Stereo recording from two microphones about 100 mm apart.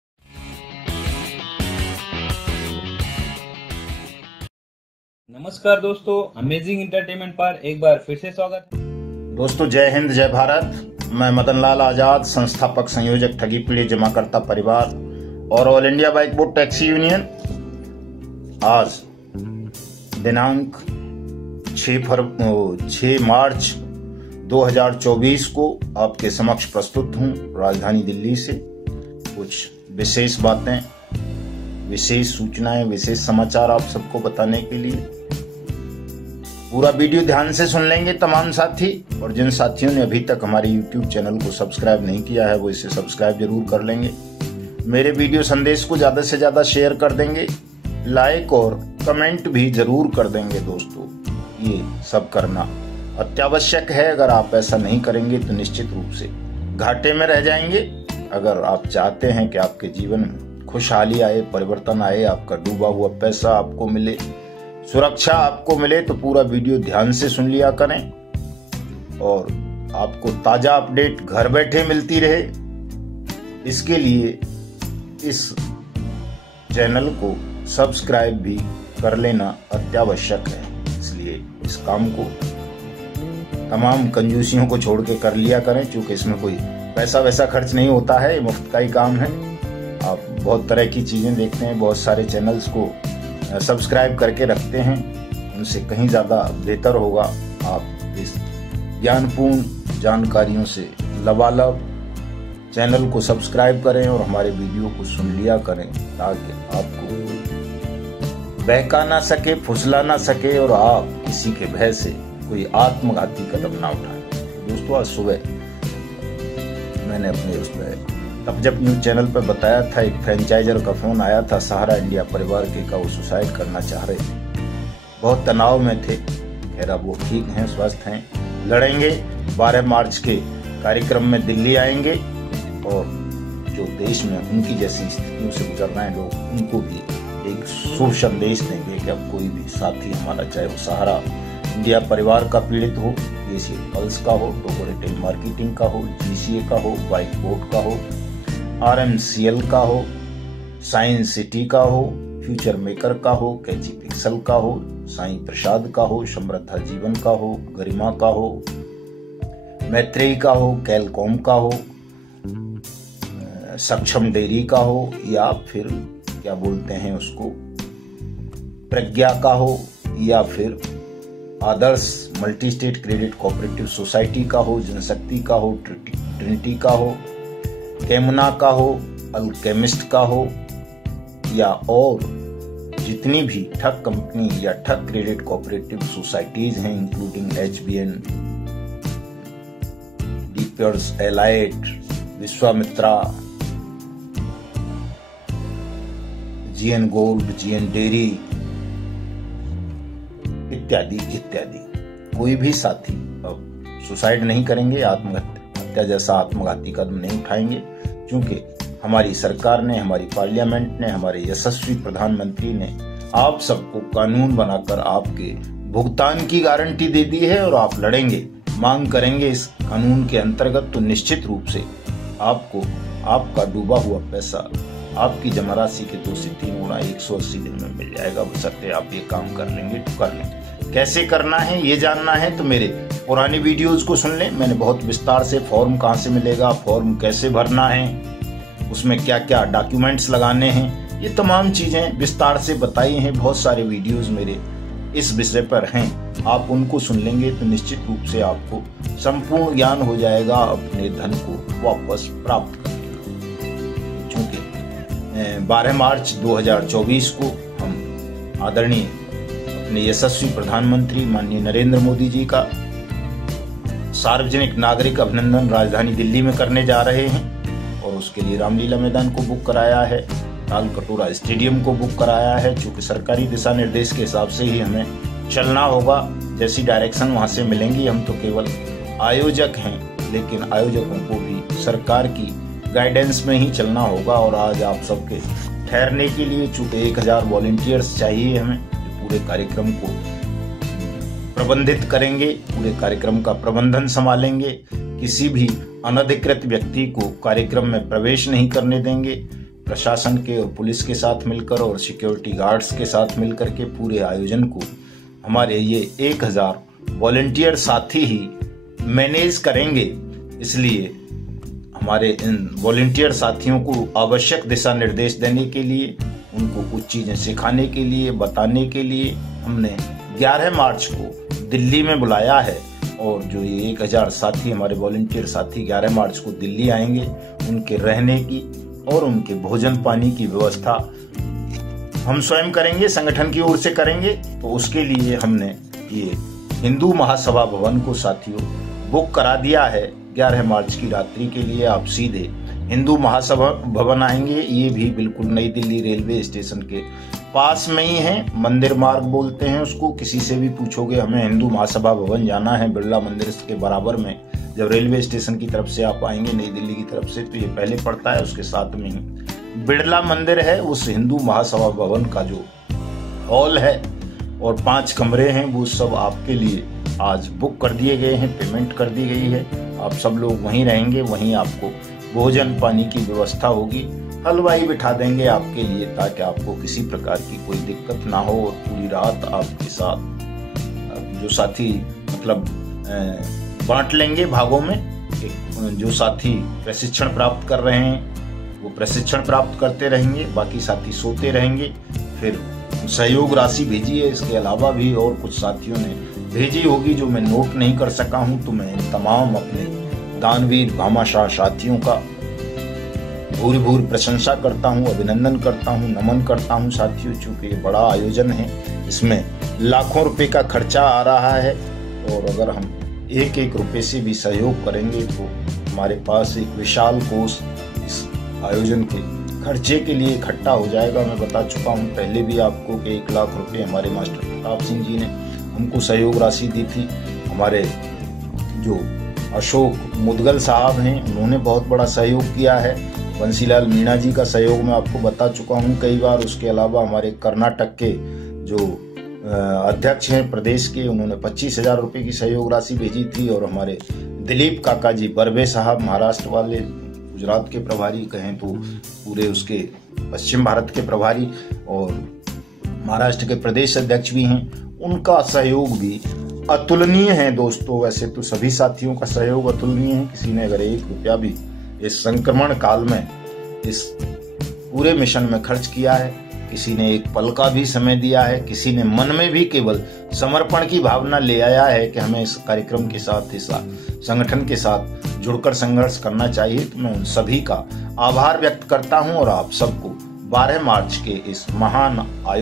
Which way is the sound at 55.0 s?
25° left (ahead or behind).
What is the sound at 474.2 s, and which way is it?
Speech, 30° left (ahead or behind).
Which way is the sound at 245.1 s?
20° left (ahead or behind).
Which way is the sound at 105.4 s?
25° left (ahead or behind).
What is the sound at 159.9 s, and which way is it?
Speech, 20° left (ahead or behind).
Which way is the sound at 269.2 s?
Centre (ahead or behind).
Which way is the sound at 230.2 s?
20° left (ahead or behind).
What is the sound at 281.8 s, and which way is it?
Speech, 25° left (ahead or behind).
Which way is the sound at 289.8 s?
25° left (ahead or behind).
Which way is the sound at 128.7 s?
25° left (ahead or behind).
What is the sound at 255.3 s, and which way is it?
Music, 20° left (ahead or behind).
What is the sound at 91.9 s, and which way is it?
Speech, 25° left (ahead or behind).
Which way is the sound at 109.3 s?
30° left (ahead or behind).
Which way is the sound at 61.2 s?
20° left (ahead or behind).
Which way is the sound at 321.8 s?
20° left (ahead or behind).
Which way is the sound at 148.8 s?
35° left (ahead or behind).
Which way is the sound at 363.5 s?
20° left (ahead or behind).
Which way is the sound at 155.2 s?
20° left (ahead or behind).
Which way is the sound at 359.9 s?
20° left (ahead or behind).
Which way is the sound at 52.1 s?
30° left (ahead or behind).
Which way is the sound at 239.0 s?
25° left (ahead or behind).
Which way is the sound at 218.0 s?
20° left (ahead or behind).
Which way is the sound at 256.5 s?
20° left (ahead or behind).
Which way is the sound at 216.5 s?
30° left (ahead or behind).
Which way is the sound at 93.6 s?
25° left (ahead or behind).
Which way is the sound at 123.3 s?
20° left (ahead or behind).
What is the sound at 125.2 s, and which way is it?
Speech, 25° left (ahead or behind).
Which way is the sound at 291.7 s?
25° left (ahead or behind).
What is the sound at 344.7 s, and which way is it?
A man's voice, 30° left (ahead or behind).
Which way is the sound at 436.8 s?
70° left (ahead or behind).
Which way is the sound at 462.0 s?
20° left (ahead or behind).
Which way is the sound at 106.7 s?
Centre (ahead or behind).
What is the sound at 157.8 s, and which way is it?
Speech, 20° left (ahead or behind).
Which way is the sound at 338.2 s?
10° left (ahead or behind).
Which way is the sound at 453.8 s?
40° left (ahead or behind).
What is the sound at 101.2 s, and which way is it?
Speech, 30° left (ahead or behind).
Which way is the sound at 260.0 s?
25° left (ahead or behind).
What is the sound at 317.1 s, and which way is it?
Speech, 20° left (ahead or behind).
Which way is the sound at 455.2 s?
50° left (ahead or behind).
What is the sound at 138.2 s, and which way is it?
Speech, 25° left (ahead or behind).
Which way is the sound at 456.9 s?
30° left (ahead or behind).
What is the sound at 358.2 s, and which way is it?
A man's voice, 30° left (ahead or behind).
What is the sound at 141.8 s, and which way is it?
Speech, 30° left (ahead or behind).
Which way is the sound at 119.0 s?
30° left (ahead or behind).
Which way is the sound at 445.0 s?
75° left (ahead or behind).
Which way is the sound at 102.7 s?
30° left (ahead or behind).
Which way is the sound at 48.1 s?
35° left (ahead or behind).